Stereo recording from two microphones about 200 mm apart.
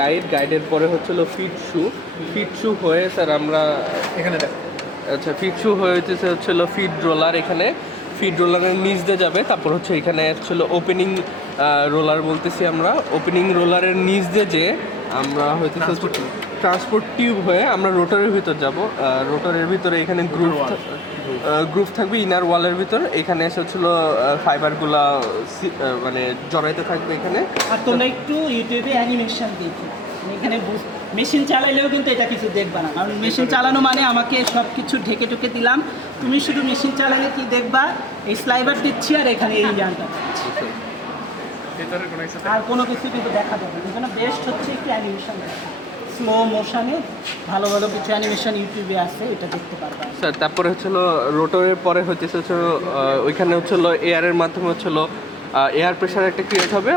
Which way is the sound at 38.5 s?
15° right (ahead or behind).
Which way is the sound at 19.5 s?
20° left (ahead or behind).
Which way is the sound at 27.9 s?
20° right (ahead or behind).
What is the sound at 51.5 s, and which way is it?
Speech, 15° right (ahead or behind).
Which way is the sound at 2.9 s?
10° right (ahead or behind).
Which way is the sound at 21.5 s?
20° left (ahead or behind).